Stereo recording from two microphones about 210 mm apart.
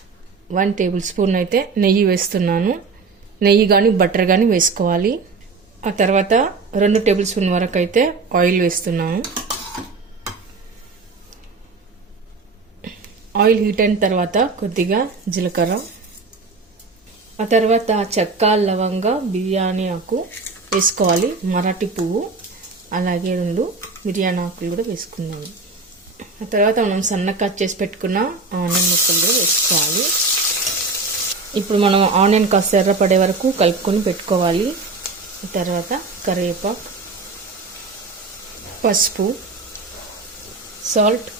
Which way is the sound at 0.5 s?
40° right (ahead or behind).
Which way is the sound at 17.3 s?
35° right (ahead or behind).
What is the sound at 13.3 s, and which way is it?
Speech, 45° right (ahead or behind).